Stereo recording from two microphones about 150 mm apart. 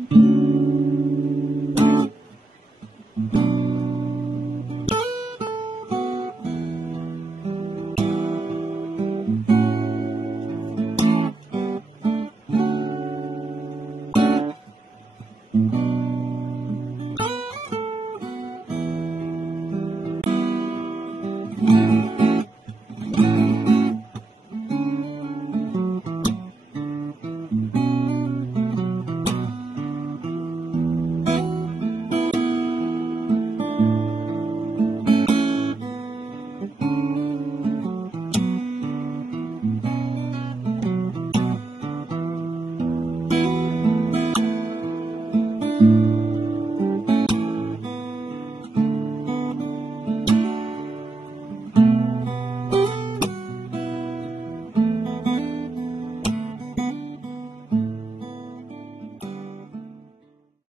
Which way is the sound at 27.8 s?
35° right (ahead or behind).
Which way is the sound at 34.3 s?
35° right (ahead or behind).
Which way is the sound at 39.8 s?
35° right (ahead or behind).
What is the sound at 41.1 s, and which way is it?
Music, 30° right (ahead or behind).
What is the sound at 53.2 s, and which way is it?
Guitar, 50° right (ahead or behind).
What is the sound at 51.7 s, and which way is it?
Guitar, 35° right (ahead or behind).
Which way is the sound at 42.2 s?
30° right (ahead or behind).